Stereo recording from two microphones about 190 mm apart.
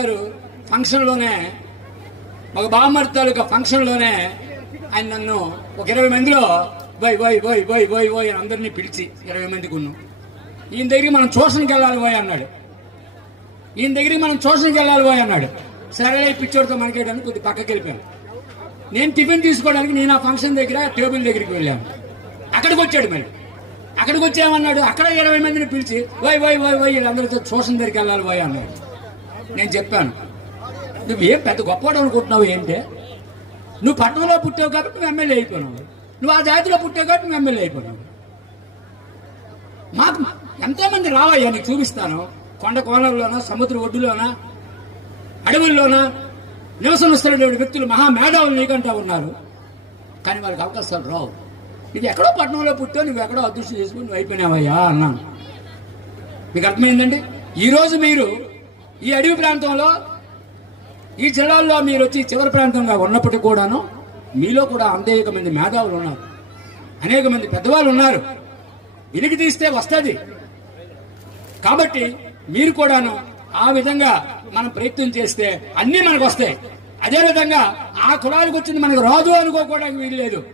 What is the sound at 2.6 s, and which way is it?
A man's voice, 35° right (ahead or behind).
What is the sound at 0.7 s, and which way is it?
A man's voice, 35° right (ahead or behind).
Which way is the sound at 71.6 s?
35° right (ahead or behind).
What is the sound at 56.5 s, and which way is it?
A woman's voice, 35° right (ahead or behind).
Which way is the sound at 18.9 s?
35° right (ahead or behind).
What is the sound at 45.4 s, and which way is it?
A woman's voice, 35° right (ahead or behind).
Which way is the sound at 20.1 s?
35° right (ahead or behind).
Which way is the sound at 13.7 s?
35° right (ahead or behind).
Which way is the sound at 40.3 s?
35° right (ahead or behind).